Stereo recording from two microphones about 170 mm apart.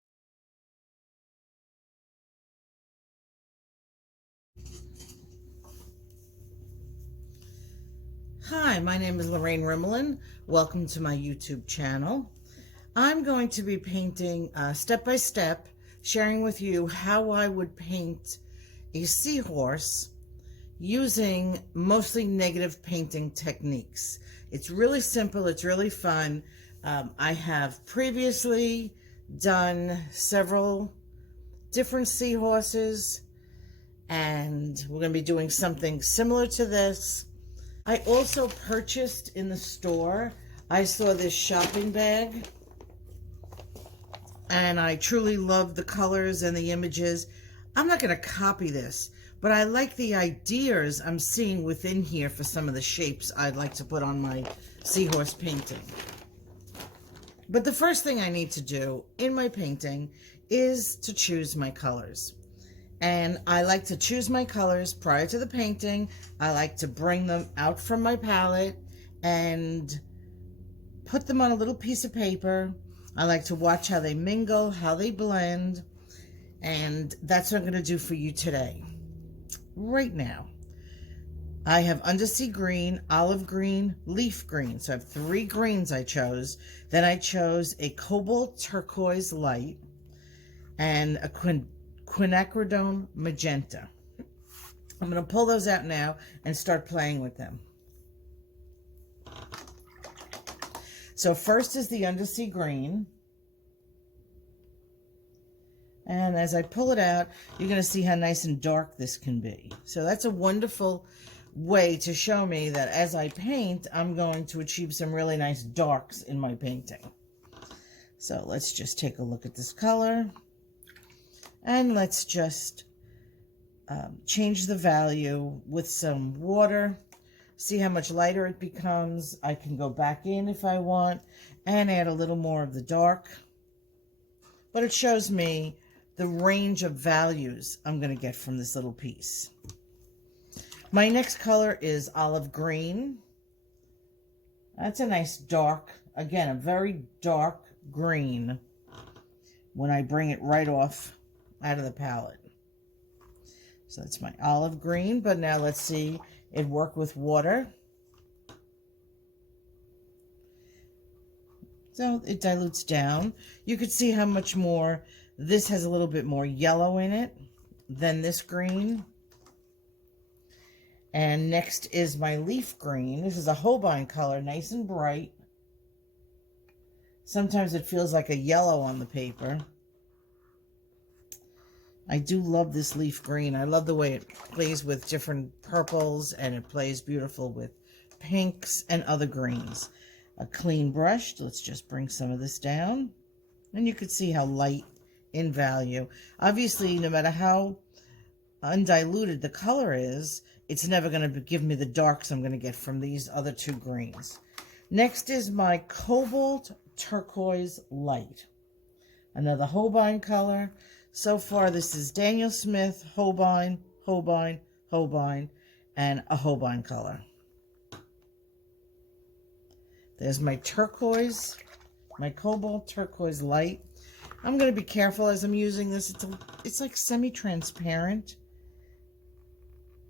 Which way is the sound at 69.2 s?
75° left (ahead or behind).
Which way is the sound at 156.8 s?
40° left (ahead or behind).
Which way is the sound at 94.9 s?
65° left (ahead or behind).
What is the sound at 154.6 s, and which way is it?
Speech, 70° left (ahead or behind).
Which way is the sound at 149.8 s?
50° left (ahead or behind).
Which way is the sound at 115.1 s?
70° left (ahead or behind).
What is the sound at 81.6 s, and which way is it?
Speech, 65° left (ahead or behind).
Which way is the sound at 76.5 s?
85° left.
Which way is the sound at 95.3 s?
70° left (ahead or behind).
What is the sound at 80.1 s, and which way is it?
Speech, 70° left (ahead or behind).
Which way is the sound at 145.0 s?
45° left (ahead or behind).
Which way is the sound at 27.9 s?
70° left (ahead or behind).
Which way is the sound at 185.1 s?
65° left (ahead or behind).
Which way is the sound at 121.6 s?
65° left (ahead or behind).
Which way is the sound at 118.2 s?
65° left (ahead or behind).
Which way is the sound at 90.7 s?
70° left (ahead or behind).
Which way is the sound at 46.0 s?
70° left (ahead or behind).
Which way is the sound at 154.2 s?
55° left (ahead or behind).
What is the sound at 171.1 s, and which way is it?
Speech, 55° left (ahead or behind).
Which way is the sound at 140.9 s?
60° left (ahead or behind).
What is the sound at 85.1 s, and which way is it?
Speech, 75° left (ahead or behind).